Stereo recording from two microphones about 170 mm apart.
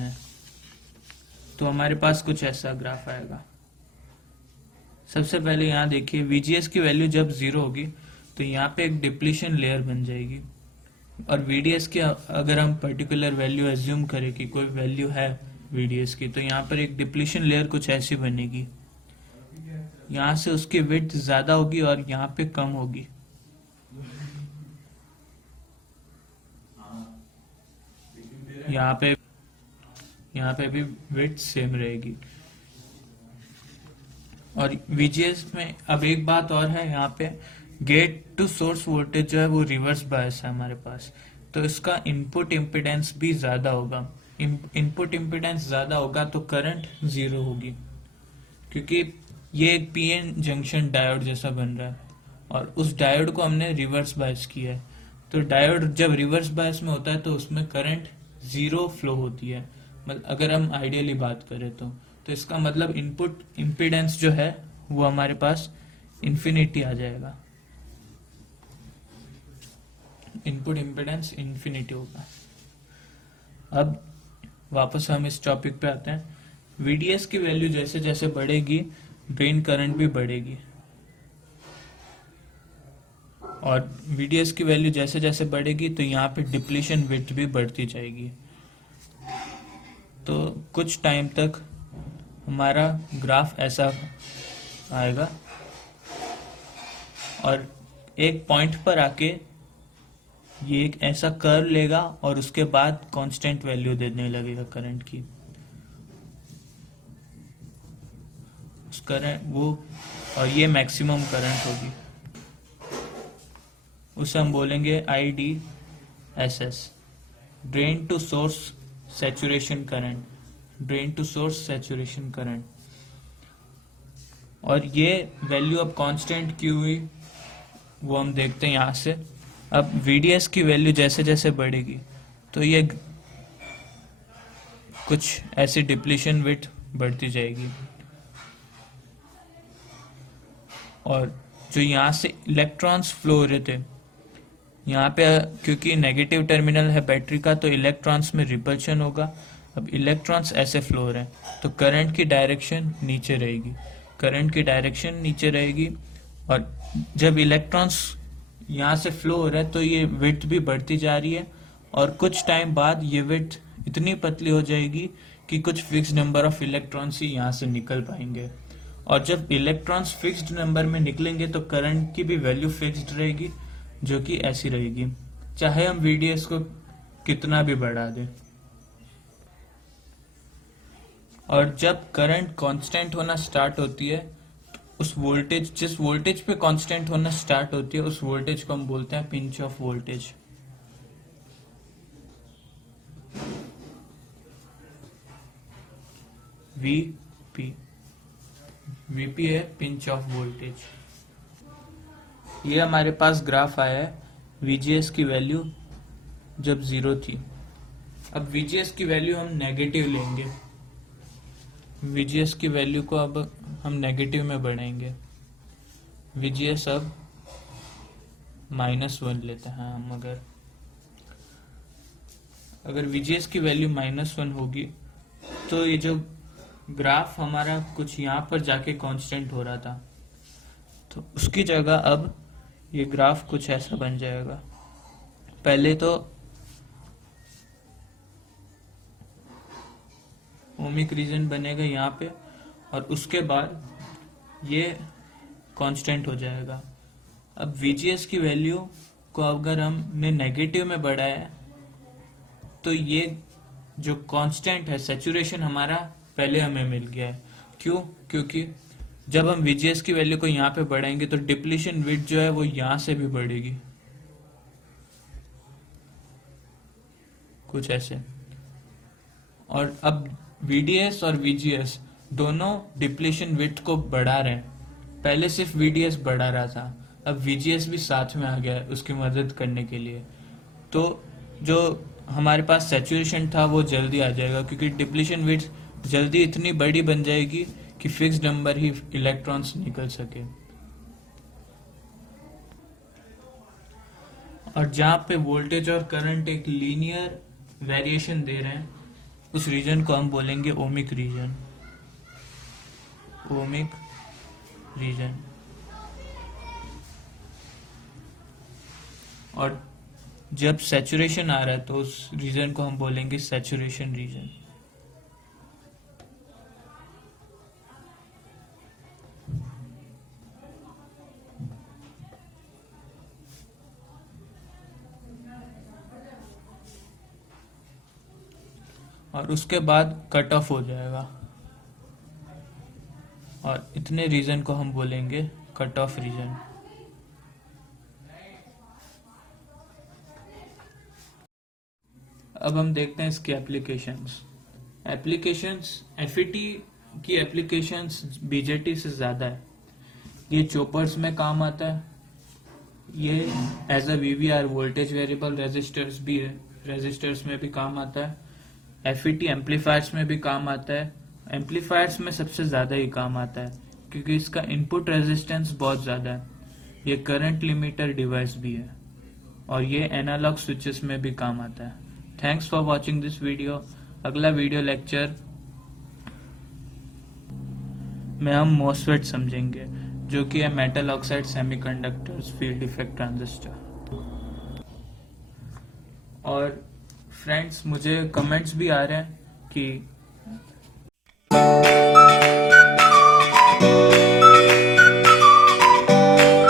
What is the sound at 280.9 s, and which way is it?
A man's voice, 40° left (ahead or behind).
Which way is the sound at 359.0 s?
10° left (ahead or behind).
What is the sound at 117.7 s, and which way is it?
Speech, 40° left (ahead or behind).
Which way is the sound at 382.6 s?
10° left (ahead or behind).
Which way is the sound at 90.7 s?
45° left (ahead or behind).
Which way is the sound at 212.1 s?
40° left (ahead or behind).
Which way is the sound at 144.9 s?
60° left (ahead or behind).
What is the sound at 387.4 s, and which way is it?
Speech, 15° left (ahead or behind).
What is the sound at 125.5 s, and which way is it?
A man's voice, 35° left (ahead or behind).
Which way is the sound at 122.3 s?
20° left (ahead or behind).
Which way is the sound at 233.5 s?
40° left (ahead or behind).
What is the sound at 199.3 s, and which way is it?
Speech, 50° left (ahead or behind).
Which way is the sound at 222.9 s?
35° left (ahead or behind).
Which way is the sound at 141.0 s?
50° left (ahead or behind).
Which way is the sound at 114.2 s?
45° left (ahead or behind).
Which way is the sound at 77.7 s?
45° left (ahead or behind).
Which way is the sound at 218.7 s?
35° left (ahead or behind).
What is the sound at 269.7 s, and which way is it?
A man's voice, 45° left (ahead or behind).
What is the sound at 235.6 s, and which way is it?
Speech, 45° left (ahead or behind).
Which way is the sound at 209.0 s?
30° left (ahead or behind).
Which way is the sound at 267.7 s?
45° left (ahead or behind).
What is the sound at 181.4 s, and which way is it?
Speech, 40° left (ahead or behind).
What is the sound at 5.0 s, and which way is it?
Speech, 55° left (ahead or behind).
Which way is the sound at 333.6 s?
40° left (ahead or behind).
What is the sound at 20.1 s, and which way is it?
Speech, 60° left (ahead or behind).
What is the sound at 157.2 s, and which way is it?
A man's voice, 70° left (ahead or behind).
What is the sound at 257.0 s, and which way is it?
A man's voice, 45° left (ahead or behind).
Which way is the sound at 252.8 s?
35° left (ahead or behind).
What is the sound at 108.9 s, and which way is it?
A man's voice, 50° left (ahead or behind).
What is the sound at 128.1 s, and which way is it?
A man's voice, 45° left (ahead or behind).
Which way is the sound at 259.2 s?
45° left (ahead or behind).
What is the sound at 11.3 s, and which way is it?
Speech, 55° left (ahead or behind).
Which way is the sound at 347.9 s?
25° left (ahead or behind).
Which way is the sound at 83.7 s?
45° left (ahead or behind).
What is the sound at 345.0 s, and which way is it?
Speech, 25° left (ahead or behind).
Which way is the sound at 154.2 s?
60° left (ahead or behind).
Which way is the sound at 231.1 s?
40° left (ahead or behind).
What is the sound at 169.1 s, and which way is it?
A man's voice, 35° left (ahead or behind).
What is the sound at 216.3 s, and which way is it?
A man's voice, 35° left (ahead or behind).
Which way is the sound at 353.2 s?
20° left (ahead or behind).